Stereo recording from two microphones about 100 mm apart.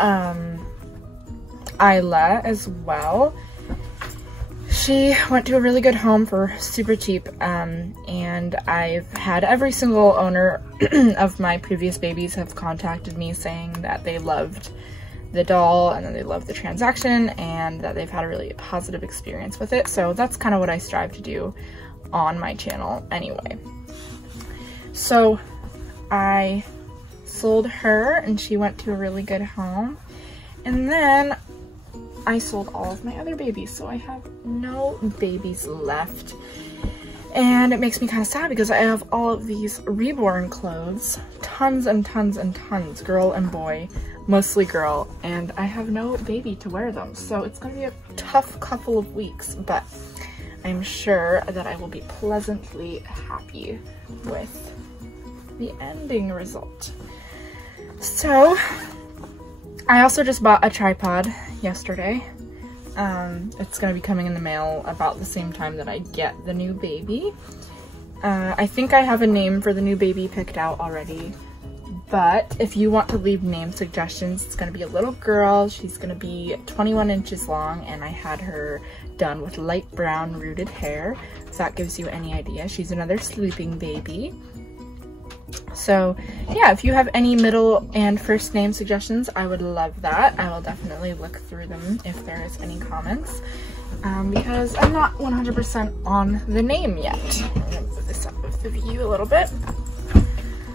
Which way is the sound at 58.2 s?
30° right (ahead or behind).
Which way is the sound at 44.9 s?
Centre (ahead or behind).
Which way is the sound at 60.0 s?
Centre (ahead or behind).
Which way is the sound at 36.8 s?
30° right (ahead or behind).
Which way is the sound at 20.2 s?
Centre (ahead or behind).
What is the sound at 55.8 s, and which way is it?
A woman's voice, 30° right (ahead or behind).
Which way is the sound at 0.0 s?
30° right (ahead or behind).